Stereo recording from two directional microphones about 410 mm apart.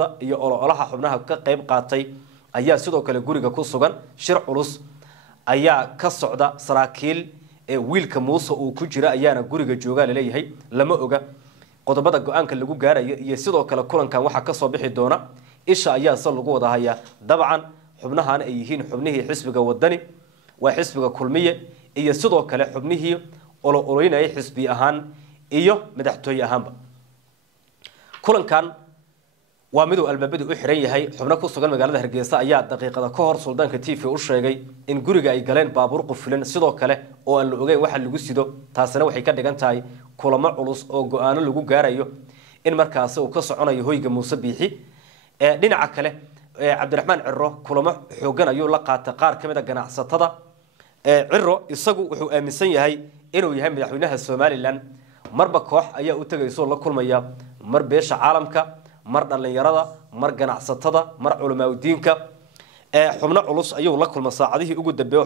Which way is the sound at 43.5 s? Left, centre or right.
Centre.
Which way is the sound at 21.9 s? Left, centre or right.
Centre.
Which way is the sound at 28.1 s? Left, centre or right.
Centre.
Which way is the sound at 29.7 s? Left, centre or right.
Centre.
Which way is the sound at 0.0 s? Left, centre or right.
Centre.